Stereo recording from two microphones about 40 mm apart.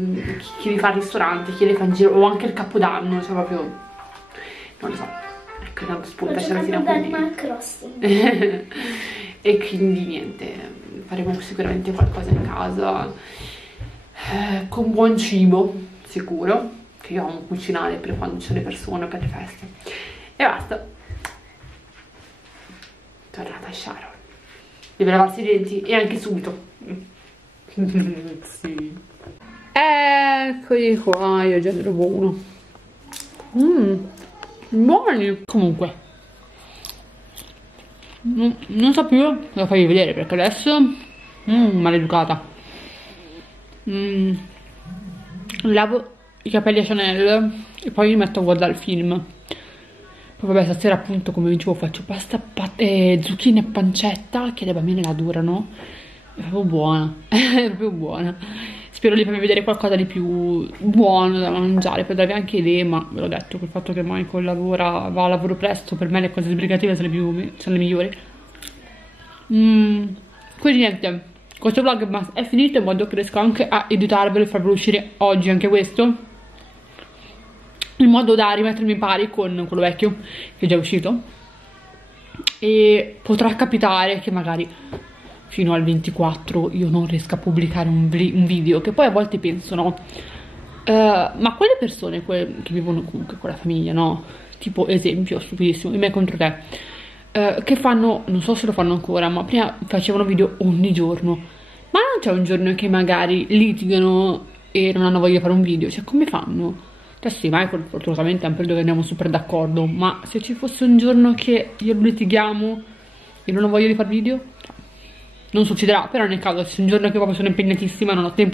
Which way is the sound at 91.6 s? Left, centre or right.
Centre.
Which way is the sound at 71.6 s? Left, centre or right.
Right.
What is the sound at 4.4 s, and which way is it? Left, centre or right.
Music, centre.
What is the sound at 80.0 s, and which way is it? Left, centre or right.
Speech, centre.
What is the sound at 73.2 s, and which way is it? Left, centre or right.
Speech, right.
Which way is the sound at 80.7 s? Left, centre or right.
Right.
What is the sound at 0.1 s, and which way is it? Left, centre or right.
A woman's voice, centre.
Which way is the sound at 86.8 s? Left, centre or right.
Right.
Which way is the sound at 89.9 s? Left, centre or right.
Right.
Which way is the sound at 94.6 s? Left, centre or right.
Right.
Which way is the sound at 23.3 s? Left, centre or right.
Centre.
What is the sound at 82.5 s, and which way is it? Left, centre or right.
A woman's voice, right.